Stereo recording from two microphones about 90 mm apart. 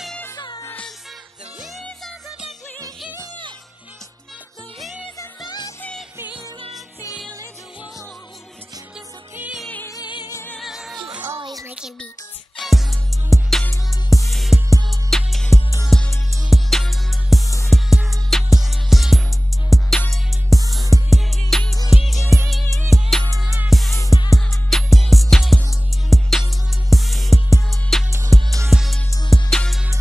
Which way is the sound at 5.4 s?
50° left (ahead or behind).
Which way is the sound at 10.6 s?
5° right (ahead or behind).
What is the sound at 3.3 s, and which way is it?
Music, 60° right (ahead or behind).